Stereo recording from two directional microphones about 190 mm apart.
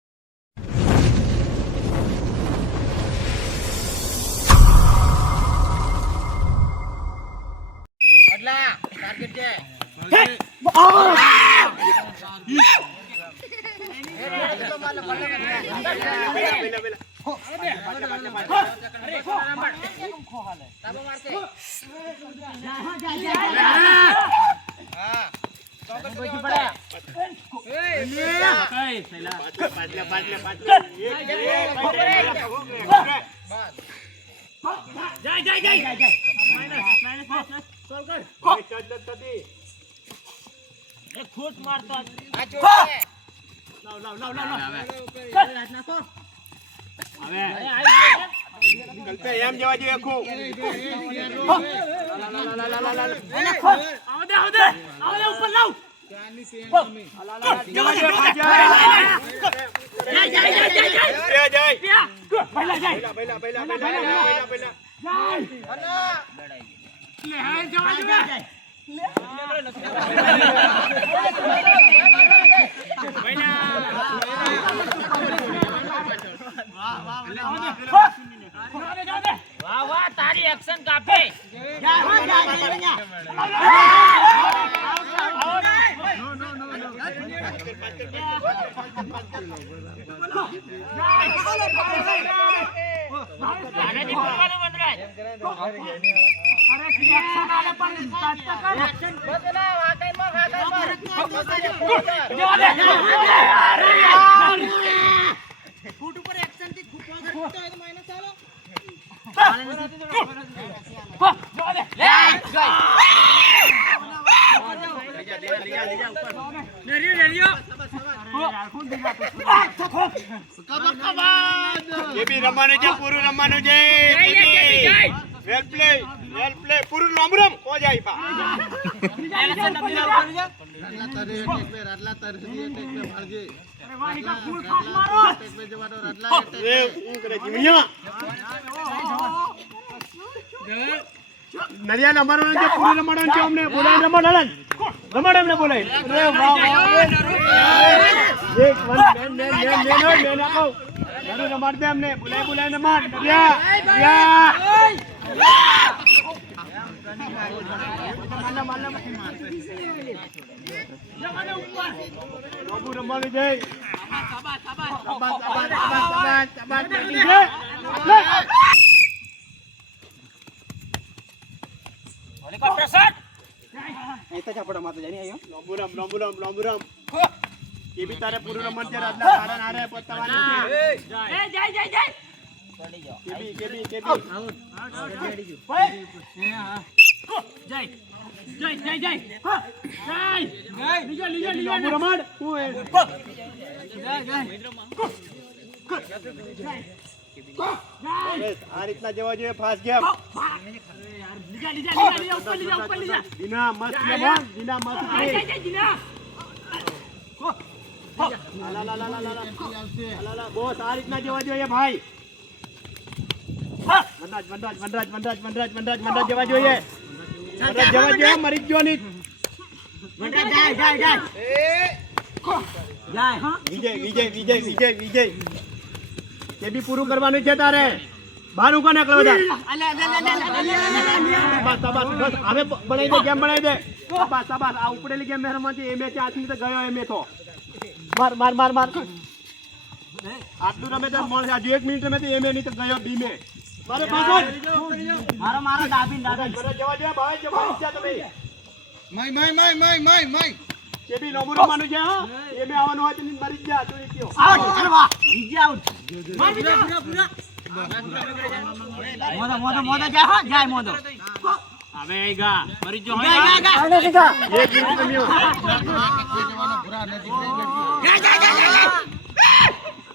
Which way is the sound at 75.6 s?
65° left (ahead or behind).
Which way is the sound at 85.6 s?
70° left (ahead or behind).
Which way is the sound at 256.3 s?
60° left (ahead or behind).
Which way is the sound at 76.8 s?
5° left (ahead or behind).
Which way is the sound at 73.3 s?
50° left (ahead or behind).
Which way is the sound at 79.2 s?
25° left (ahead or behind).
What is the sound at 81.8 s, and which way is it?
Speech, 25° right (ahead or behind).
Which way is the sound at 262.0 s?
15° left (ahead or behind).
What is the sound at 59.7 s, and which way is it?
Chop, 55° left (ahead or behind).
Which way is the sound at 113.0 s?
60° left (ahead or behind).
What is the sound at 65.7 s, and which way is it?
Speech, 25° left (ahead or behind).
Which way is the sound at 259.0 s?
40° left (ahead or behind).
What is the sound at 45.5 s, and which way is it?
Speech, 60° left (ahead or behind).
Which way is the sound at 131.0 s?
65° left (ahead or behind).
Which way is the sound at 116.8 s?
55° left (ahead or behind).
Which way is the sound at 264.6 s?
50° left (ahead or behind).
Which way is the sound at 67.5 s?
50° left (ahead or behind).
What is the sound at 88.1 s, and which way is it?
Speech, 35° left (ahead or behind).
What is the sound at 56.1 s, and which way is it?
Speech, 60° left (ahead or behind).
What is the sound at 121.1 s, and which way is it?
Speech, 40° left (ahead or behind).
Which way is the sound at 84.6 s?
35° left (ahead or behind).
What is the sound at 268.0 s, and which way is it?
Speech, 55° left (ahead or behind).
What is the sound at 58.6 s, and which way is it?
Speech, 25° left (ahead or behind).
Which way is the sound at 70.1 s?
40° right (ahead or behind).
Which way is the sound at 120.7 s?
60° left (ahead or behind).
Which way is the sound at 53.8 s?
85° left.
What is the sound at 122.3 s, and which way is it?
A man's voice, 70° left (ahead or behind).